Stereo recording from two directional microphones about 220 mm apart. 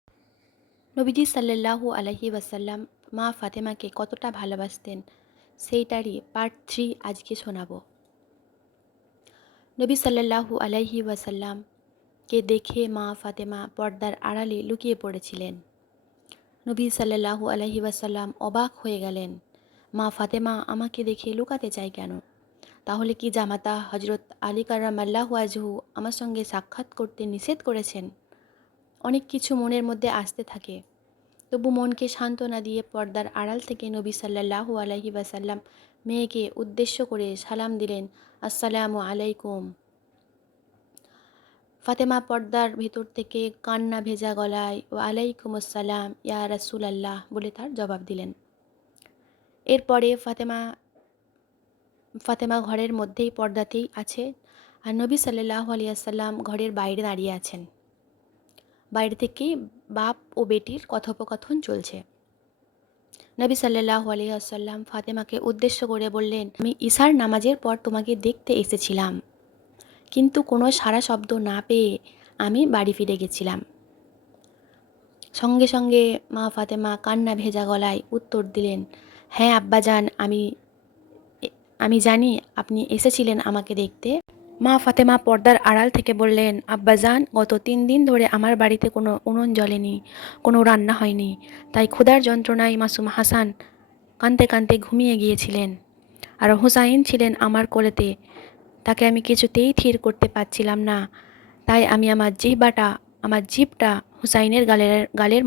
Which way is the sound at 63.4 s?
30° left (ahead or behind).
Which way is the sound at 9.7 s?
25° left (ahead or behind).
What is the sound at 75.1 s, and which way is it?
A woman's voice, 30° left (ahead or behind).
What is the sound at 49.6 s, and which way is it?
A woman's voice, 30° left (ahead or behind).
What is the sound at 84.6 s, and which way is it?
Speech, 35° left (ahead or behind).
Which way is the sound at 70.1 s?
25° left (ahead or behind).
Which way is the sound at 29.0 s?
25° left (ahead or behind).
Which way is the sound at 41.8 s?
30° left (ahead or behind).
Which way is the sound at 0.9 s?
35° left (ahead or behind).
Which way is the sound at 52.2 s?
30° left (ahead or behind).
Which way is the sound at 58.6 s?
30° left (ahead or behind).